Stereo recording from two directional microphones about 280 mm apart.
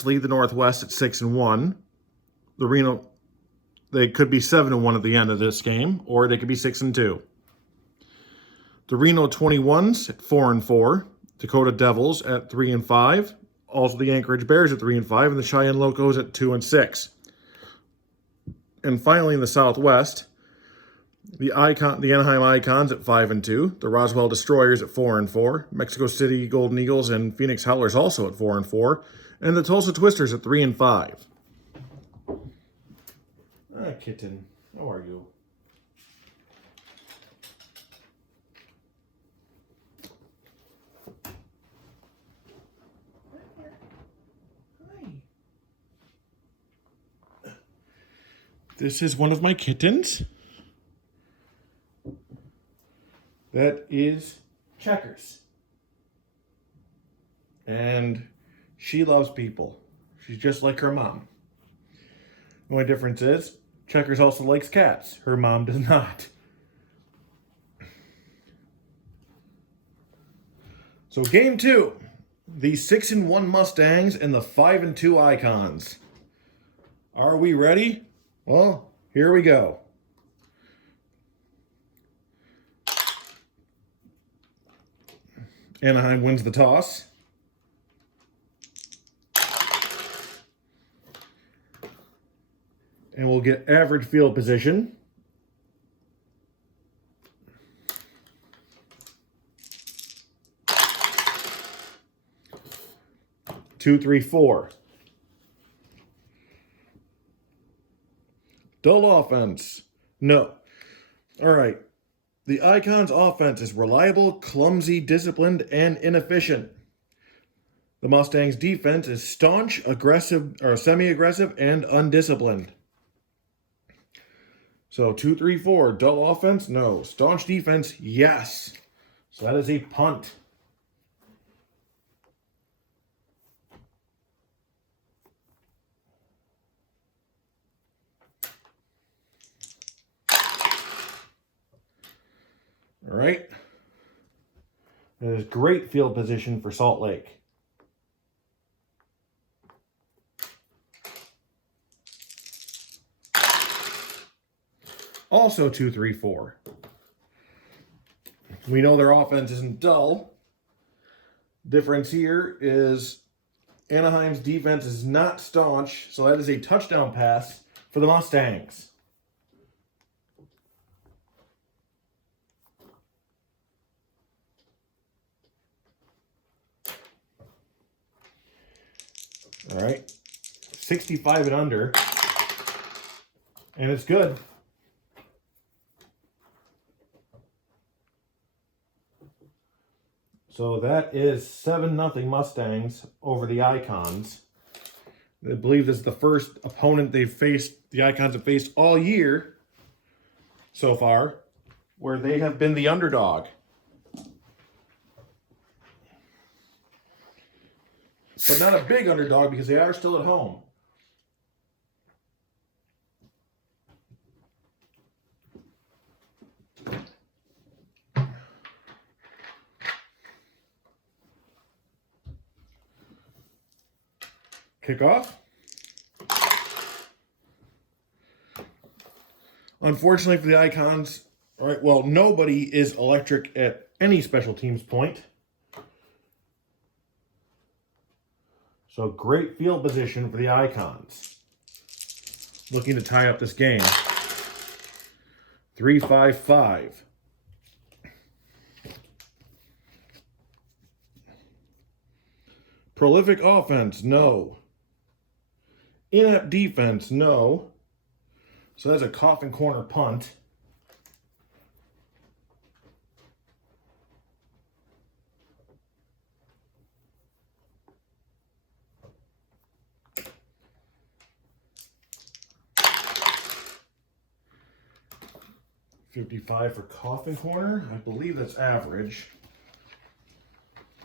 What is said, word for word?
lead the Northwest at six and one. The Reno, they could be seven and one at the end of this game, or they could be six and two. The Reno twenty-ones at four and four. Dakota Devils at three and five. Also the Anchorage Bears at three and five, and the Cheyenne Locos at two and six. And finally, in the Southwest, the Icon, the Anaheim Icons at five and two, the Roswell Destroyers at four and four, Mexico City Golden Eagles and Phoenix Howlers also at four and four, and the Tulsa Twisters at three and five. Ah, kitten, how are you? This is one of my kittens. That is Checkers. And she loves people. She's just like her mom. The only difference is, Checkers also likes cats. Her mom does not. So game two. The six and one Mustangs and the five and two Icons. Are we ready? Well, here we go. Anaheim wins the toss. And we'll get average field position. Two, three, four. Dull offense. No. All right. The Icons' offense is reliable, clumsy, disciplined, and inefficient. The Mustangs' defense is staunch, aggressive, or semi-aggressive, and undisciplined. So two, three, four. Dull offense? No. Staunch defense? Yes. So that is a punt. All right. That is great field position for Salt Lake. Also two, three, four. We know their offense isn't dull. Difference here is Anaheim's defense is not staunch, so that is a touchdown pass for the Mustangs. All right, sixty-five and under, and it's good. So that is seven nothing Mustangs over the Icons. I believe this is the first opponent they've faced, the Icons have faced all year so far, where they have been the underdog. But not a big underdog because they are still at home. Kickoff. Unfortunately for the Icons, all right, well, nobody is electric at any special teams point. So great field position for the Icons. Looking to tie up this game. Three, five, five. Prolific offense, no. Inept defense, no. So that's a coffin corner punt. fifty-five for coffin corner. I believe that's average.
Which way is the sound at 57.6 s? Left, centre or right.
Right.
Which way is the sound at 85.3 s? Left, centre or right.
Right.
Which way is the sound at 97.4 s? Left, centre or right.
Right.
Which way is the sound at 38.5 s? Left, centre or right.
Right.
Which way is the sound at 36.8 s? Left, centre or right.
Right.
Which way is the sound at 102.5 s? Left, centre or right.
Right.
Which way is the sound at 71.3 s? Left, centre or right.
Right.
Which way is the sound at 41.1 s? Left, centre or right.
Right.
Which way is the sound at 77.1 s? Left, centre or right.
Right.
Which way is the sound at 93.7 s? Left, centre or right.
Right.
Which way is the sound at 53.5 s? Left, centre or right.
Right.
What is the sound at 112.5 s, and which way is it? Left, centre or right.
Speech, right.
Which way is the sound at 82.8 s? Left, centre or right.
Centre.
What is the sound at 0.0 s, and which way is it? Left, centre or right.
Speech, centre.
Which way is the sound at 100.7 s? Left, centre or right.
Centre.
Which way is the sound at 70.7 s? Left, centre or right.
Right.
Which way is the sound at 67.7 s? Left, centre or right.
Right.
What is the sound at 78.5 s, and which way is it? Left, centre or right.
Speech, right.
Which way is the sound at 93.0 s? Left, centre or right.
Right.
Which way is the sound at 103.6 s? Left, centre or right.
Right.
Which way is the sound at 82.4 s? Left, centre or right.
Right.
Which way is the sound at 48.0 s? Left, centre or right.
Right.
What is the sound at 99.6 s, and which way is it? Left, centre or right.
Rattle, right.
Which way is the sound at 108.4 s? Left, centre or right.
Right.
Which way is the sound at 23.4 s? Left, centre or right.
Centre.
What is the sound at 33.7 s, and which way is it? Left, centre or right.
Speech, right.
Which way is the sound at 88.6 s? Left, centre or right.
Right.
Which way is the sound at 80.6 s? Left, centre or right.
Right.